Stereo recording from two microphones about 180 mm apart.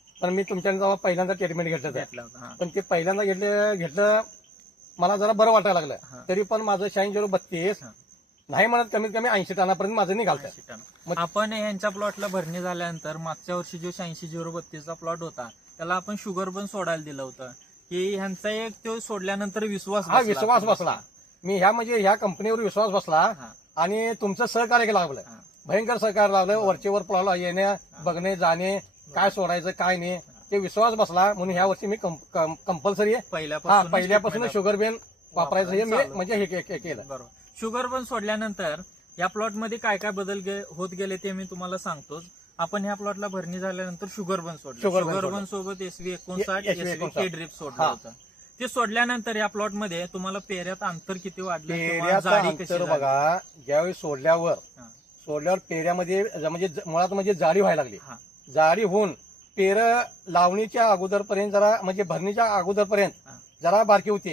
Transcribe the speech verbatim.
पण मी तुमच्या जेव्हा पहिल्यांदा ट्रीटमेंट घेतलं पण ते पहिल्यांदा घेतलं घेतलं मला जरा बरं वाटायला लागलं. तरी पण माझं शहाऐंशी झिरो बत्तीस नाही म्हणत कमीत कमी ऐंशी टनापर्यंत माझं निघालतं. मग आपण यांच्या प्लॉटला भरणी झाल्यानंतर मागच्या वर्षी जो शहाऐंशी झिरो बत्तीसचा प्लॉट होता त्याला आपण शुगर पण सोडायला दिलं होतं की ह्यांचा एक तो सोडल्यानंतर विश्वास हा विश्वास बसला. मी ह्या म्हणजे ह्या कंपनीवर विश्वास बसला आणि तुमचं सहकार्य लागलं, भयंकर सहकार्य लागलं. वरचेवर प्लॉट येणे बघणे जाणे काय सोडायचं काय नाही ते विश्वास बसला म्हणून ह्या वर्षी मी कंपल्सरी पहिल्यापासून शुगर बेन वापरायचं हे मी म्हणजे हे केलं. बरोबर. शुगर बेन सोडल्यानंतर या प्लॉट मध्ये काय काय बदल होत गेले ते मी तुम्हाला सांगतोच. आपण ह्या प्लॉटला भरणी झाल्यानंतर शुगर बन सोडलं, शुगर बन सोबत एसव्ही एकोणसाठ एसव्ही ड्रिप सोडलं होतं. ते सोडल्यानंतर या प्लॉट मध्ये तुम्हाला पेऱ्यात अंतर किती वाढलं, जाडी कशी बघा. ज्यावेळी सोडल्यावर सोडल्यावर पेऱ्यामध्ये म्हणजे मुळात म्हणजे जाडी व्हायला लागली. जाडी होऊन पेर लावणीच्या अगोदरपर्यंत जरा म्हणजे भरणीच्या अगोदरपर्यंत जरा बारकी होती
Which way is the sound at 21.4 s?
25° left (ahead or behind).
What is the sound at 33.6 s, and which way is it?
Speech, 25° left (ahead or behind).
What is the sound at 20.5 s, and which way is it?
A man's voice, 25° left (ahead or behind).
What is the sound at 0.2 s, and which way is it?
A man's voice, 25° left (ahead or behind).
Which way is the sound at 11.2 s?
5° right (ahead or behind).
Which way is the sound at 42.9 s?
15° left (ahead or behind).